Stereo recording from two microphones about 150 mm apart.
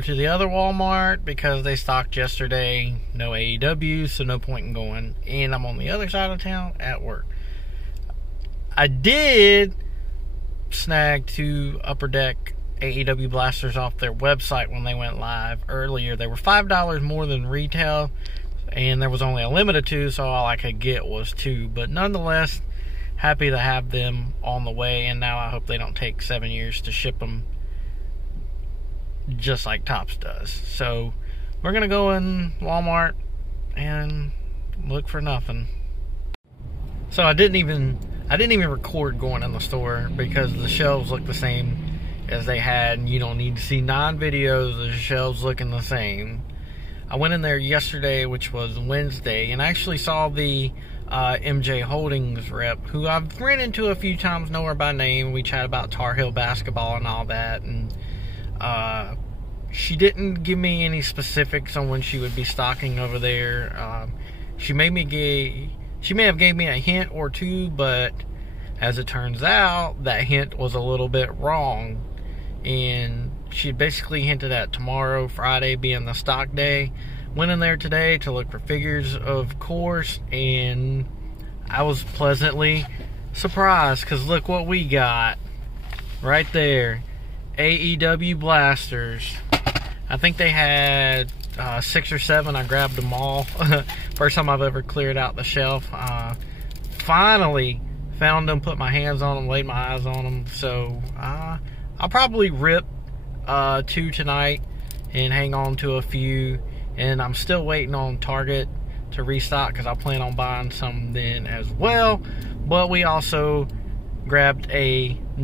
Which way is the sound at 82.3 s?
10° right (ahead or behind).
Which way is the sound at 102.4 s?
15° right (ahead or behind).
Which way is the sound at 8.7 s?
10° right (ahead or behind).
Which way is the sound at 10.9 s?
10° right (ahead or behind).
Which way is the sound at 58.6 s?
15° right (ahead or behind).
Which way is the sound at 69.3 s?
15° right (ahead or behind).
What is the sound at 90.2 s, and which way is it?
Speech, 15° right (ahead or behind).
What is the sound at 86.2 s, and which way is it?
Speech, 10° right (ahead or behind).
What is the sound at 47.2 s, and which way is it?
Speech, 15° right (ahead or behind).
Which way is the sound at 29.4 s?
10° right (ahead or behind).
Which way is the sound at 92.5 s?
15° right (ahead or behind).